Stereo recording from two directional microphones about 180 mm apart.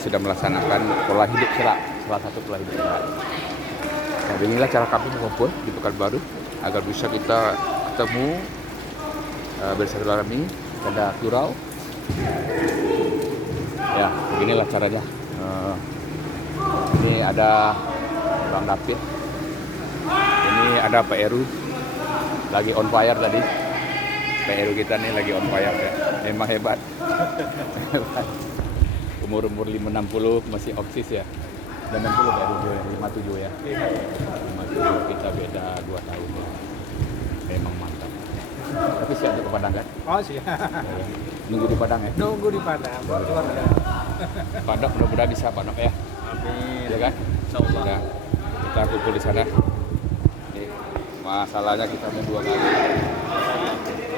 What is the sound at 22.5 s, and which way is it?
Speech, 20° left (ahead or behind).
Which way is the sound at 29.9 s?
35° left (ahead or behind).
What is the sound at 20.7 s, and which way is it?
Speech, 15° left (ahead or behind).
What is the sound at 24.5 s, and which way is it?
Speech, 15° left (ahead or behind).